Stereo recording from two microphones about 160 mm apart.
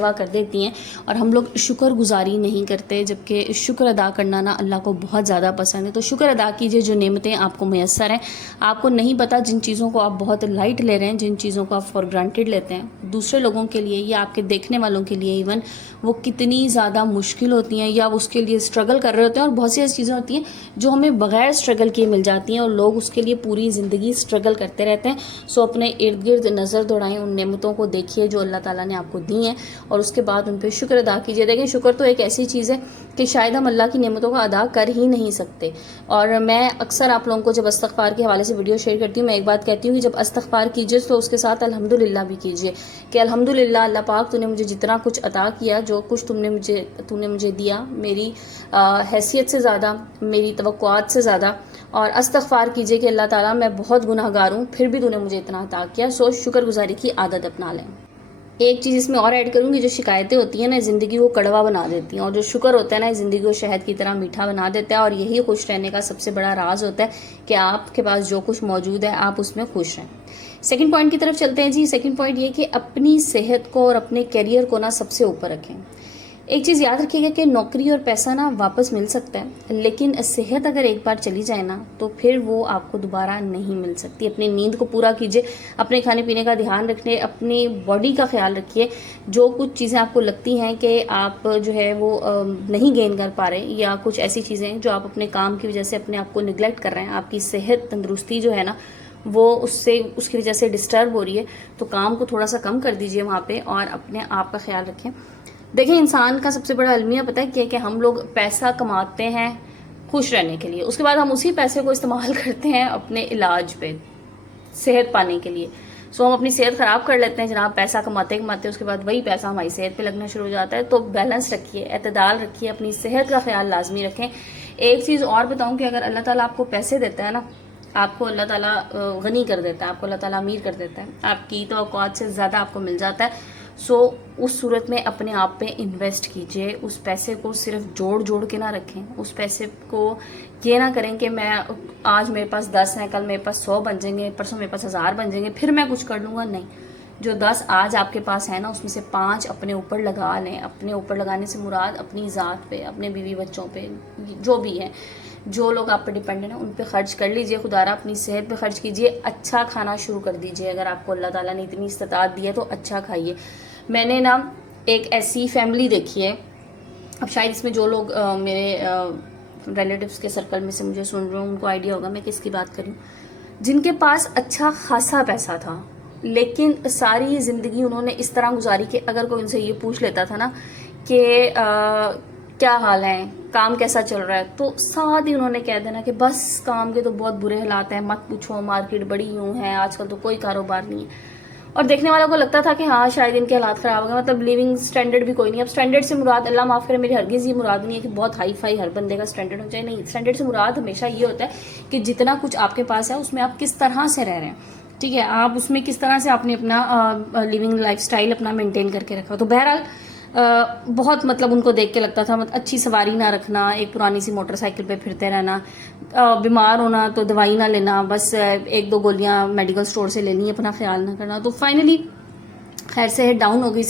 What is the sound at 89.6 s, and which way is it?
A woman's voice, 15° left (ahead or behind).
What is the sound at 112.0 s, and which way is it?
A woman's voice, 5° left (ahead or behind).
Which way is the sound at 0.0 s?
30° left (ahead or behind).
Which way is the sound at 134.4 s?
10° left (ahead or behind).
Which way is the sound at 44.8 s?
20° left (ahead or behind).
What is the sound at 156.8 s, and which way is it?
A woman's voice, 20° left (ahead or behind).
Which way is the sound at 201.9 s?
20° left (ahead or behind).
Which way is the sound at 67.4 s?
20° left (ahead or behind).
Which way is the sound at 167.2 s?
15° left (ahead or behind).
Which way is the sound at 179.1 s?
15° left (ahead or behind).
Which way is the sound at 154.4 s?
25° left (ahead or behind).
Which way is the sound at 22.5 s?
35° left (ahead or behind).